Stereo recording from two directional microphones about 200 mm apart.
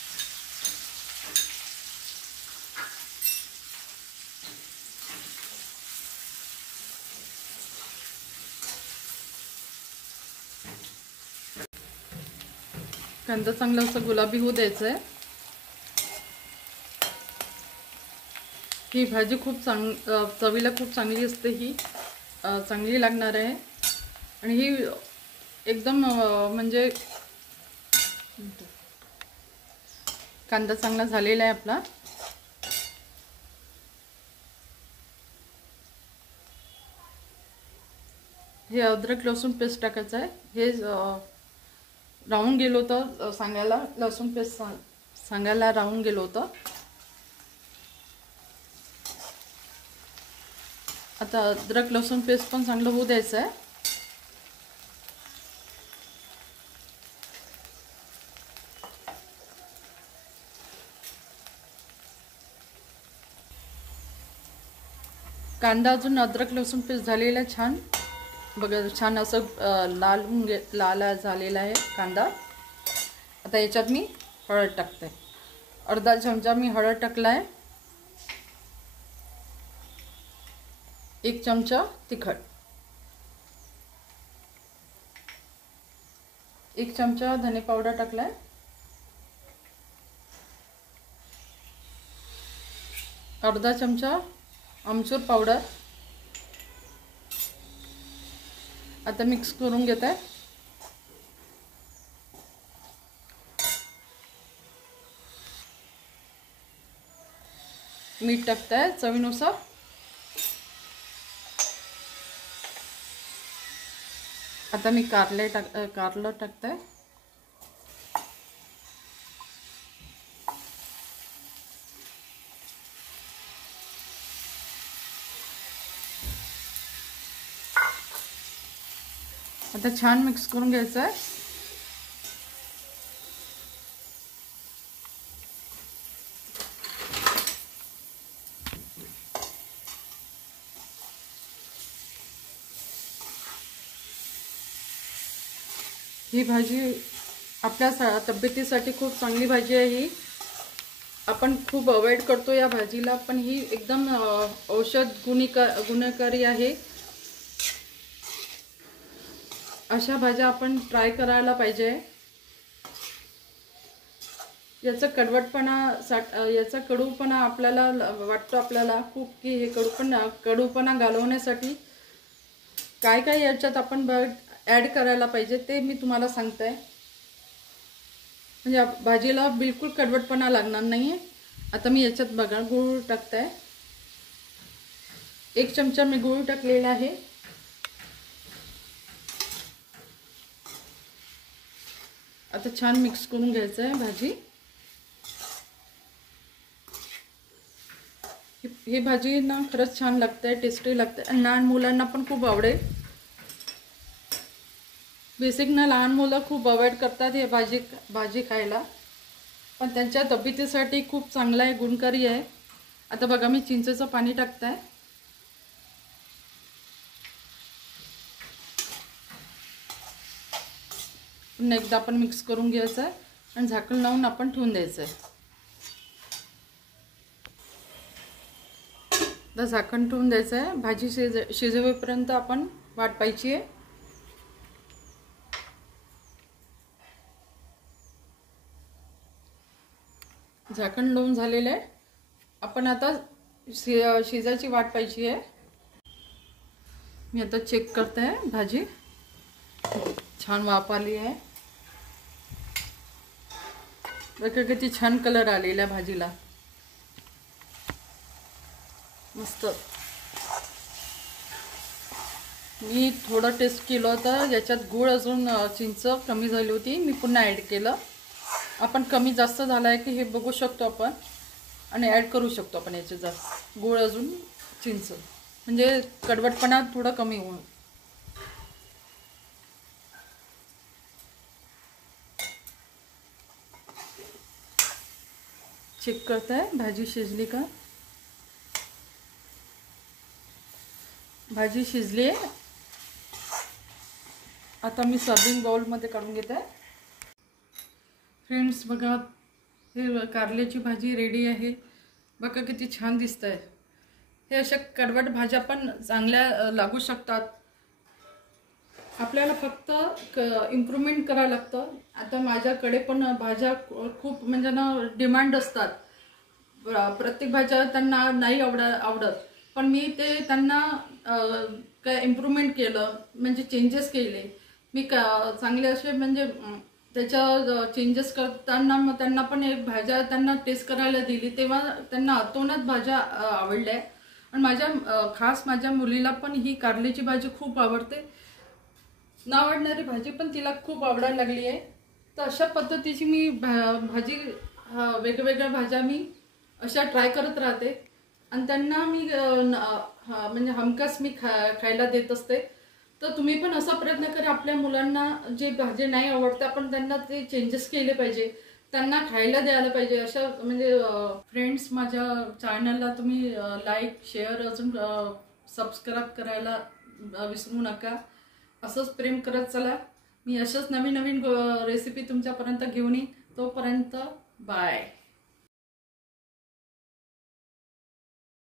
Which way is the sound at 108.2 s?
Centre (ahead or behind).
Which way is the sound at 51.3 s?
30° right (ahead or behind).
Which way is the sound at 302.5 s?
75° right (ahead or behind).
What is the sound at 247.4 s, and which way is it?
A woman's voice, 50° right (ahead or behind).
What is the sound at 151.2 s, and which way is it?
Sizzle, 10° right (ahead or behind).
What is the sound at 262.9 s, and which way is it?
Speech, 20° right (ahead or behind).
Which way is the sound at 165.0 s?
30° right (ahead or behind).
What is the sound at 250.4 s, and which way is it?
Speech, 20° right (ahead or behind).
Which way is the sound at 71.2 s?
30° right (ahead or behind).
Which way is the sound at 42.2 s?
10° right (ahead or behind).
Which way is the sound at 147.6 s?
20° right (ahead or behind).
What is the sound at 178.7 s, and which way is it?
Speech, 20° right (ahead or behind).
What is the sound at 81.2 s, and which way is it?
A woman's voice, 25° right (ahead or behind).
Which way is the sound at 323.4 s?
25° right (ahead or behind).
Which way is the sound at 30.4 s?
5° right (ahead or behind).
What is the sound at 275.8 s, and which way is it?
Speech, 20° right (ahead or behind).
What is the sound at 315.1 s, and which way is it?
Speech, 20° right (ahead or behind).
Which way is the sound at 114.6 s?
15° right (ahead or behind).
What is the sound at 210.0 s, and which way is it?
Speech, 20° right (ahead or behind).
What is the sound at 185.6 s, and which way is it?
Speech, 20° right (ahead or behind).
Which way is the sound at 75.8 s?
10° right (ahead or behind).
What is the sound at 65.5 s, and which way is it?
A woman's voice, 5° right (ahead or behind).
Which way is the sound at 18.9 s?
10° right (ahead or behind).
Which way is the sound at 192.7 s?
35° right (ahead or behind).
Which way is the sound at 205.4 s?
20° right (ahead or behind).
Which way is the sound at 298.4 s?
25° right (ahead or behind).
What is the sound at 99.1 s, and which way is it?
A woman's voice, 20° right (ahead or behind).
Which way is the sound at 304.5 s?
80° right.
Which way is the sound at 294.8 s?
30° right (ahead or behind).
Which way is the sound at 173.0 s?
15° right (ahead or behind).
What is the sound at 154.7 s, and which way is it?
Speech, 30° right (ahead or behind).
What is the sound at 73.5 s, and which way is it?
Speech, centre (ahead or behind).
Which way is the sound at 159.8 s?
30° right (ahead or behind).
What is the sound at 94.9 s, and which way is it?
A woman's voice, 20° right (ahead or behind).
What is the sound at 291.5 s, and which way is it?
Speech, 35° right (ahead or behind).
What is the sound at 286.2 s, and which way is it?
Speech, 40° right (ahead or behind).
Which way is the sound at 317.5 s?
25° right (ahead or behind).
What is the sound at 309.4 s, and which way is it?
A woman's voice, 30° right (ahead or behind).